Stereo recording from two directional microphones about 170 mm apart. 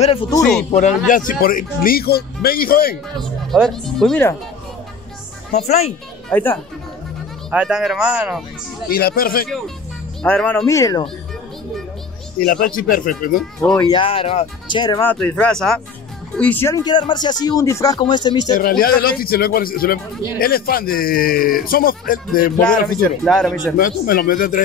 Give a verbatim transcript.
ver el futuro. Sí, por el, ya, sí, por mi hijo, ven hijo, ven. A ver, pues mira, McFly, ahí está. Ahí está mi hermano. Y la Perfect. A ver, hermano, mírenlo. Y la Pepsi Perfect, ¿no? Uy, ya, hermano. Chévere, hermano, tu disfraz, ¿ah? Y si alguien quiere armarse así un disfraz como este, mister En realidad, el outfit se lo he... Él es fan de... Somos de Volver al Futuro. Claro, mister. Me lo meto a traer.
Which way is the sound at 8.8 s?
60° left (ahead or behind).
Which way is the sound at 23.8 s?
55° left (ahead or behind).